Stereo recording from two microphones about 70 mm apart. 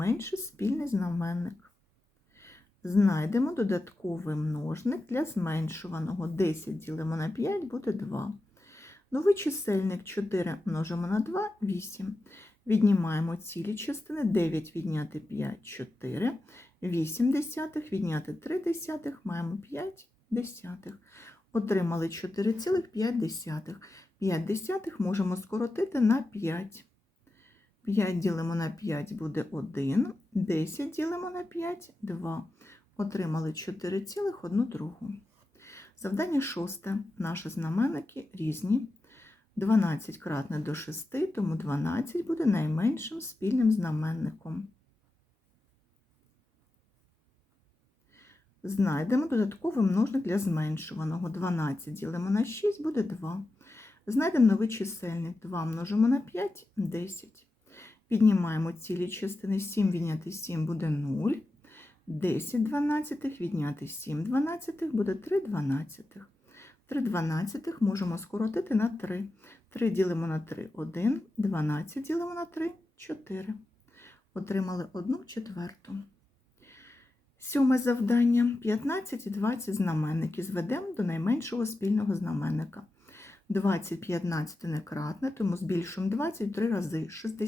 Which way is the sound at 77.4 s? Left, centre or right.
Left.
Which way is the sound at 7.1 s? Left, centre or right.
Left.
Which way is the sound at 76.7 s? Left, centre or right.
Left.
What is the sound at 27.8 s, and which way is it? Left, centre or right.
Speech, left.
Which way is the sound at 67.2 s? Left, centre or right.
Left.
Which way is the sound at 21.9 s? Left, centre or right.
Left.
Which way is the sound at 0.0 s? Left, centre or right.
Left.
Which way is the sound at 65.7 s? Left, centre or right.
Left.